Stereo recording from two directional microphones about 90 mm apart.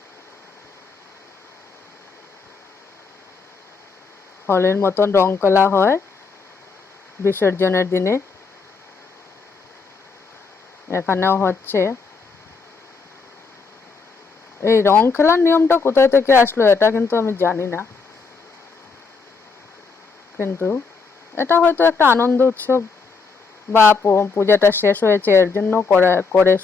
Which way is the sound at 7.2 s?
25° left (ahead or behind).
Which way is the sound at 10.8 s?
25° left (ahead or behind).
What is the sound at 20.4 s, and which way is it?
Speech, 25° left (ahead or behind).